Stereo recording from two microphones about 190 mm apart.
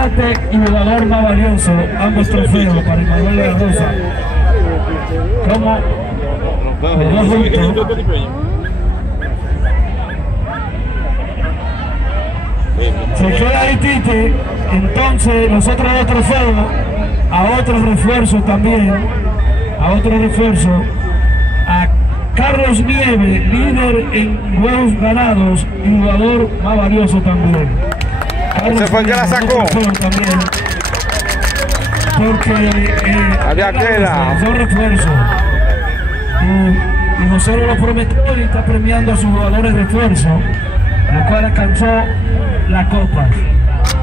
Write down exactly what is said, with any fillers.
Y jugador más valioso, ambos trofeos para Manuel de la Rosa. Como los dos juntos. Se queda ahí Tite. Entonces los otros dos trofeos a otro refuerzo también, a otro refuerzo, a Carlos Nieves, líder en juegos ganados y jugador más valioso también. Carlos fue el que la sacó también, porque eh, había queda dos refuerzos y, y José lo prometió y está premiando a sus jugadores de refuerzo, el cual alcanzó la copa.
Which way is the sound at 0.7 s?
30° left (ahead or behind).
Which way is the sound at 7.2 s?
30° left (ahead or behind).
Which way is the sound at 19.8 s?
30° left (ahead or behind).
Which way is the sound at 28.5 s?
30° left (ahead or behind).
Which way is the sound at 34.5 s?
35° left (ahead or behind).